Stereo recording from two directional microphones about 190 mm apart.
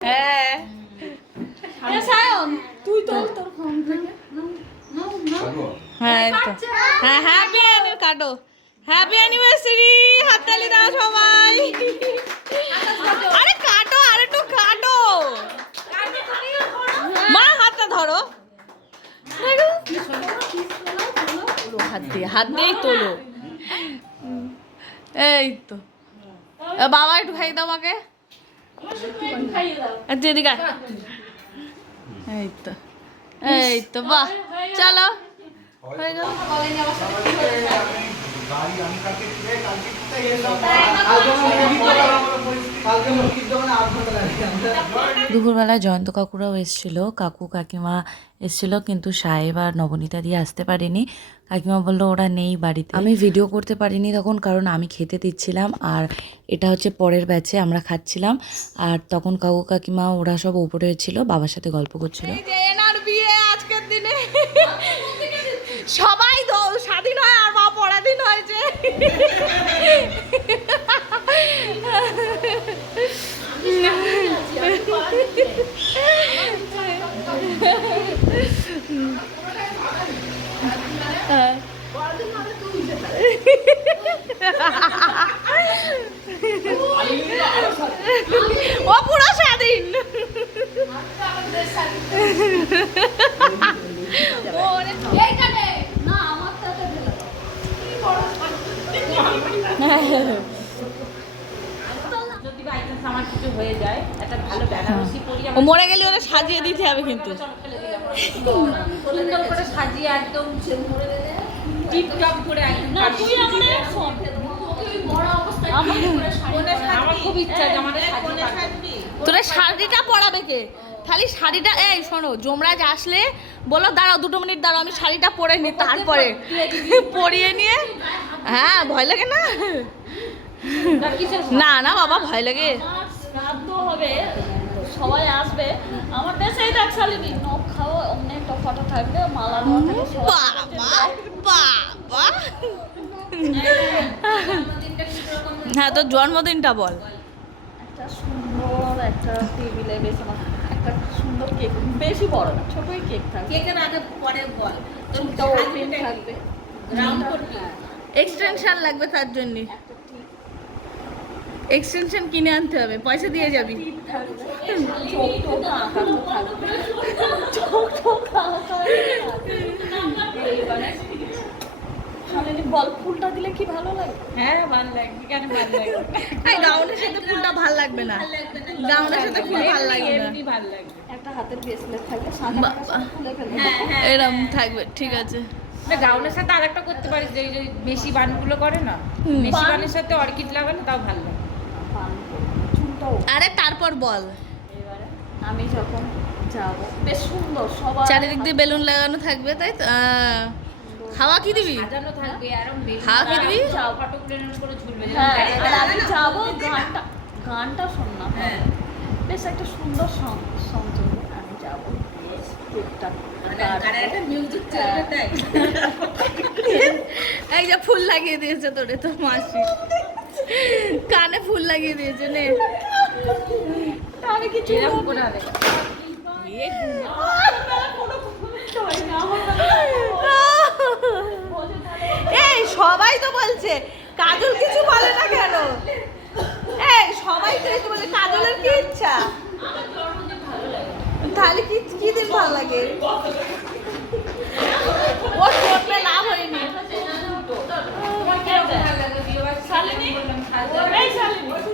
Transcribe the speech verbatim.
হ্যাঁ সায়ন তুই তো তোর ফোন থেকে হ্যাঁ তো হ্যাঁ হ্যাপি অ্যানিভার্সারি কাটো হ্যাপি অ্যানিভার্সারি হাততালি দাও সবাই আরে কাটো আরে একটু কাটো মা হাতটা ধরো হাত দিয়ে হাত দিয়েই তোলো এই তো বাবা একটু খাই দাও আমাকে এদিকে এই তো এই তো বাহ চলো হয়ে গেল দুপুরবেলায় জয়ন্ত কাকুরাও এসেছিল, কাকু কাকিমা এসেছিল, কিন্তু সাহেব আর নবনীতা দিয়ে আসতে পারিনি। কাকিমা বললো ওরা নেই বাড়িতে। আমি ভিডিও করতে পারিনি তখন, কারণ আমি খেতে দিচ্ছিলাম আর এটা হচ্ছে পরের ব্যাচে আমরা খাচ্ছিলাম। আর তখন কাকু কাকিমা ওরা সব উপরে ছিল, বাবার সাথে গল্প করছিল। বিয়ে আজকের দিনে সবাই স্বাধীন হয় আর মা পরাধীন হয়েছে। ও পুরো স্বাধীন। ও মরে গেলে ওরা সাজিয়ে দিতে হবে, কিন্তু সাজিয়ে একদম টিপটপ করে আমার খুব ইচ্ছা যে আমাদের তোরা শাড়িটা পরাবে কে? খালি শাড়িটা এই শোনো, যমরাজ আসলে বলো দাঁড়াও দুটো মিনিট দাঁড়াও আমি শাড়িটা পরে নি, তারপরে পরিয়ে নিয়ে। হ্যাঁ ভয় লাগে না? না না বাবা ভয় লাগে। হবে সবাই আসবে আমার দেশে, দেখ শালিনী নখ খাও অনেক ফটো থাকবে, মালা বাবা। হ্যাঁ তোর জন্মদিনটা বল। একটা সুন্দর একটা টেবিলে বেশ আমার একটা সুন্দর কেক, বেশি বড় না ছোটই কেক থাকবে। কেকের আগে পরে বল চুলটা ওপেন থাকবে, রাউন্ড করবি, এক্সটেনশন লাগবে তার জন্য। এক্সটেনশন কিনে আনতে হবে, পয়সা দিয়ে যাবি। বল ফুলটা দিলে কি ভালো লাগে? হ্যাঁ ভালো লাগে। কেন ভালো লাগে? এই গাউনের সাথে ফুলটা ভালো লাগবে না, গাউনের সাথে ফুল ভালো লাগে না, এমনি ভালো লাগে। একটা হাতের ব্রেসলেট থাকবে সাদা ফুলে ফেলে, হ্যাঁ হ্যাঁ এরকম থাকবে, ঠিক আছে। না গাউনের সাথে আরেকটা করতে পারিস, যে বেশি বানগুলো করে না, বেশি বানের সাথে অর্কিড লাগালে তাও ভালো লাগে। আরে তারপর বল। এবারে আমি যখন যাব বেশ সুন্দর সবাই চারিদিক দিয়ে বেলুন লাগানো থাকবে, তাই তো? খাওয়া কি দিবি? সাজানো থাকবে, আরো বেশি খাওয়া কি দিবি? চাও ফটো প্লেনের উপরে ঝুলবে। হ্যাঁ আর আমি যাব গানটা গানটা শুন না। হ্যাঁ বেশ একটা সুন্দর সং সং চলবে, আমি যাব কেকটা আর একটা মিউজিক চলবে, তাই এই যে ফুল লাগিয়ে দিয়েছে তোরে তো মাসি, কানে ফুল লাগিয়ে দিয়েছে নে। তাহলে কি এরকম করে হবে? এ এই সবাই তো বলছে কাজল কিছু বলে না কেন? এই সবাই তো এসে বলে কাজলের কি ইচ্ছা, তাহলে কি কি দিন ভালো লাগে? ও ছোটবে লাভ হয়নি। শালিনী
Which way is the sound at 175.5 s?
50° right (ahead or behind).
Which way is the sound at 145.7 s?
50° right (ahead or behind).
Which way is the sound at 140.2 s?
45° right (ahead or behind).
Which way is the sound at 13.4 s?
45° left (ahead or behind).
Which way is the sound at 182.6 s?
55° right (ahead or behind).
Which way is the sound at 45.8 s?
40° right (ahead or behind).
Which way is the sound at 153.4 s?
60° left (ahead or behind).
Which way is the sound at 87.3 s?
Centre (ahead or behind).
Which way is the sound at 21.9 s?
20° left (ahead or behind).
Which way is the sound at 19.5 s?
25° left (ahead or behind).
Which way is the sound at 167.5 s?
10° left (ahead or behind).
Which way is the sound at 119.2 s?
50° left (ahead or behind).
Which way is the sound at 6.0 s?
15° left (ahead or behind).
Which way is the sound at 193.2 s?
45° right (ahead or behind).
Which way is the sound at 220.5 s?
45° right (ahead or behind).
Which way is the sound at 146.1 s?
65° right (ahead or behind).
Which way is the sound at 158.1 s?
70° right (ahead or behind).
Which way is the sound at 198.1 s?
55° right (ahead or behind).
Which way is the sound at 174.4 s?
60° left (ahead or behind).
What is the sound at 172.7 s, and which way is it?
A woman's voice, centre (ahead or behind).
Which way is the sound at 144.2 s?
5° left (ahead or behind).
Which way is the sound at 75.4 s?
30° right (ahead or behind).